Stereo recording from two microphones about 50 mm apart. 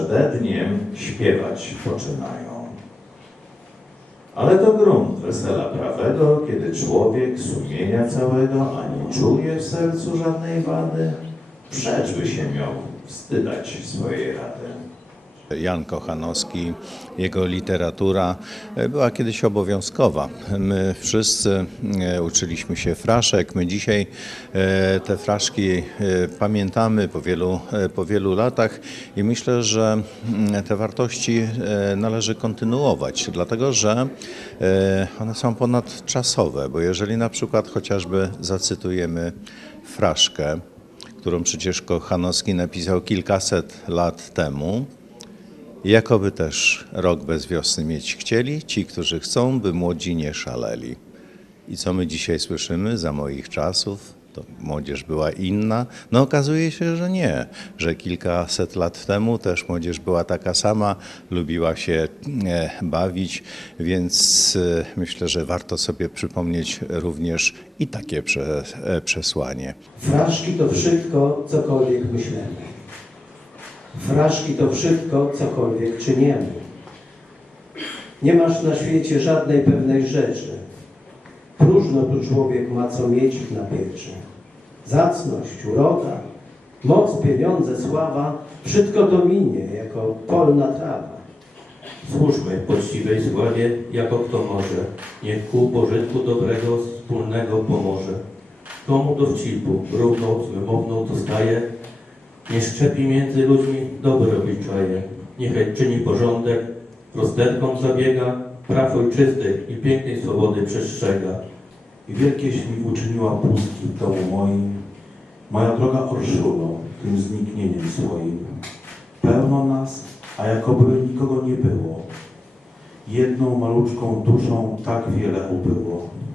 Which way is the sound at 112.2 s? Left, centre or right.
Centre.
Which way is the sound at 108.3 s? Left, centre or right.
Centre.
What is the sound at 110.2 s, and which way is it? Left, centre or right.
A man's voice, right.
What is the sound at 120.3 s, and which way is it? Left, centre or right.
A man's voice, centre.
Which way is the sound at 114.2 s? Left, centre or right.
Centre.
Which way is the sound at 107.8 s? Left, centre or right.
Right.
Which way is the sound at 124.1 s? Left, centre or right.
Centre.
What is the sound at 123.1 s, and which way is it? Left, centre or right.
A man's voice, centre.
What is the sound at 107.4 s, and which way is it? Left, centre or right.
A man's voice, centre.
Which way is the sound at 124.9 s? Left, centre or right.
Centre.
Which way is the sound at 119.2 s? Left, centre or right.
Centre.